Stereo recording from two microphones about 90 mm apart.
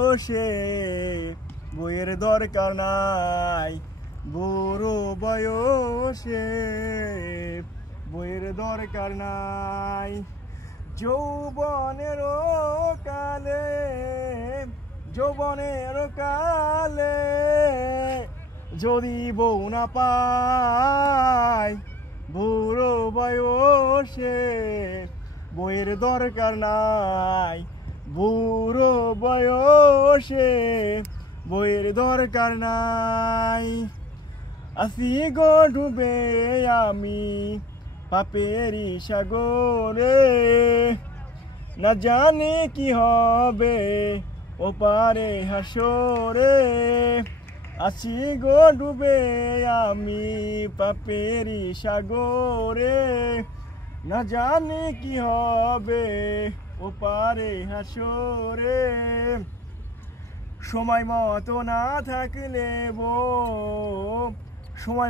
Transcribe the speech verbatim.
বসে বইয়ের দরকার নাই, বুড়ো বয়সে বইয়ের দরকার নাই। যৌবনের কালে যৌবনের কালে যদি বউ না পাই, বুড়ো বয়সে বইয়ের দরকার নাই, বুড়ো বয়সে বইয়ের দরকার নাই। আসি গো ডুবে আমি পাপেরি সাগরে, না জানি কি হবে ওপারে হাসরে। আসি গো ডুবে আমি পাপেরি সাগরে, না জানি কি হবে ওপারে হাসরে। সময় মতো না থাকলে বউ সময়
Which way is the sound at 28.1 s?
60° left (ahead or behind).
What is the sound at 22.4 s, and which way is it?
Speech, 50° left (ahead or behind).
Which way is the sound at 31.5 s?
60° left (ahead or behind).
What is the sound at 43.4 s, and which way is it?
Speech, 65° left (ahead or behind).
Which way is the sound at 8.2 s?
40° left (ahead or behind).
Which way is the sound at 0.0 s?
45° left (ahead or behind).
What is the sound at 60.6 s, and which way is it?
Speech, 35° left (ahead or behind).